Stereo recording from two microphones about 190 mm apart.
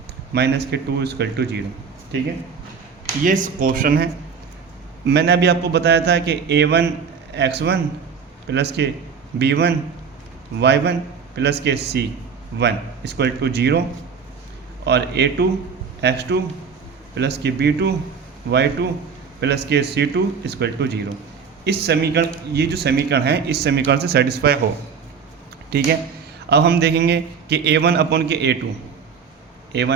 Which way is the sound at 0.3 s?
60° right (ahead or behind).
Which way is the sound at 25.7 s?
55° right (ahead or behind).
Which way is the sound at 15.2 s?
65° right (ahead or behind).